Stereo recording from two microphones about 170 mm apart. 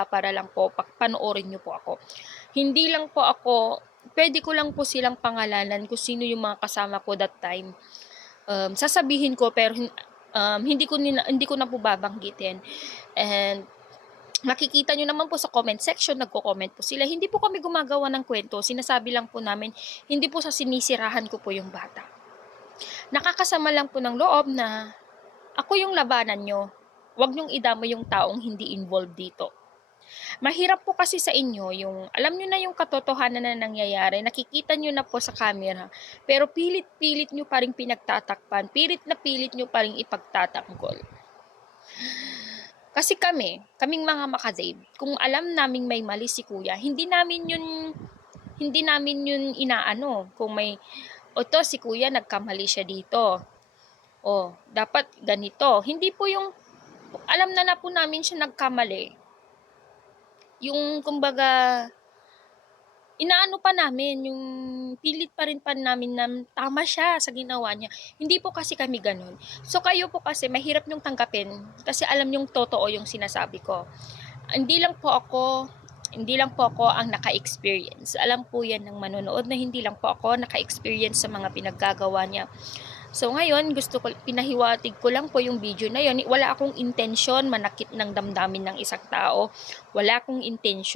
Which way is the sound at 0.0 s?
10° right (ahead or behind).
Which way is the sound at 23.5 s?
10° right (ahead or behind).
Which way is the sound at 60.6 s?
20° right (ahead or behind).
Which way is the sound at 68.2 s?
15° right (ahead or behind).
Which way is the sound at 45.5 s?
10° right (ahead or behind).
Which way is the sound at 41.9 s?
15° right (ahead or behind).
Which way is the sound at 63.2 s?
15° right (ahead or behind).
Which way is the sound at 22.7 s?
15° right (ahead or behind).